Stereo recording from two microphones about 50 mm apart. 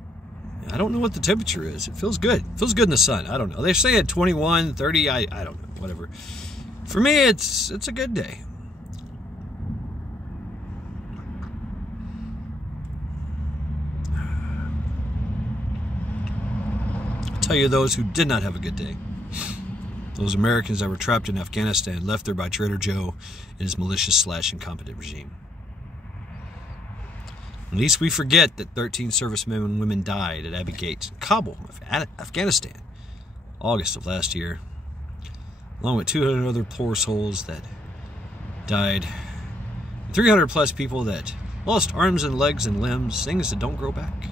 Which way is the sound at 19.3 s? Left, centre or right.
Right.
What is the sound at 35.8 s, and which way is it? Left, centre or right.
Speech, centre.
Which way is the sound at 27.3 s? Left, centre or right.
Centre.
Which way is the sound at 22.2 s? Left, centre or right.
Centre.